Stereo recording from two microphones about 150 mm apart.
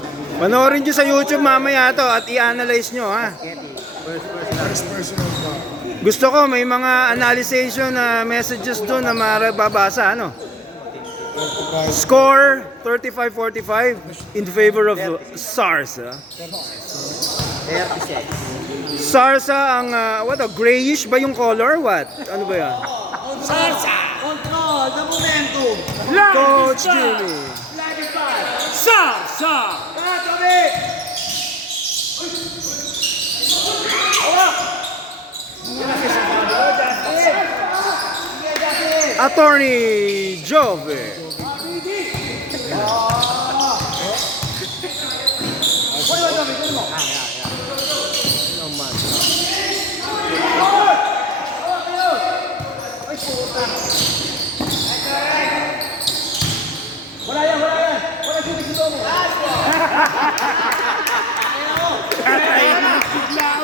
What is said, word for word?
Panoorin nyo sa YouTube mamaya to at i-analyze nyo ha. First person. Gusto ko may mga analyzation na uh, messages doon na mababasa ano. Score thirty-five forty-five in favor of Sarsa. Sarsa ang uh, what a grayish ba yung color? What? Ano ba yan? Sarsa! Control the momentum. Coach Jimmy. Sarsa! Attorney Jove. Wala yan, wala yan. Wala siya dito mo.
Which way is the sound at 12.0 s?
Centre (ahead or behind).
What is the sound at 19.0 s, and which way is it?
Speech, 5° right (ahead or behind).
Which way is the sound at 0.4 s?
Centre (ahead or behind).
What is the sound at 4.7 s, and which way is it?
Speech, 20° left (ahead or behind).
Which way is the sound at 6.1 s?
Centre (ahead or behind).